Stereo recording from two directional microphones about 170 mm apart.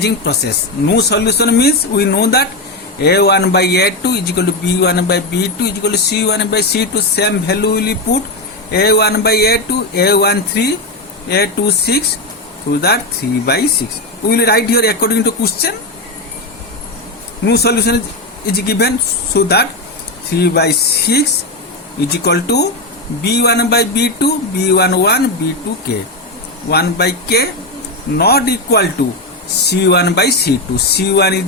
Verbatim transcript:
process. No solution means we know that A one by A two is equal to B one by B two is equal to C one by C two. Same value will be put A one by A two, A one three, A two six, so that three by six. We will write here according to question. No solution is, is given, so that three by six is equal to B one by B two, B one one, B two K. one by K not equal to C one by C two. C one is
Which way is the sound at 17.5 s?
70° left (ahead or behind).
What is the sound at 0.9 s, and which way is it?
Speech, 75° left (ahead or behind).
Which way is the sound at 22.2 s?
75° left (ahead or behind).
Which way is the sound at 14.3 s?
65° left (ahead or behind).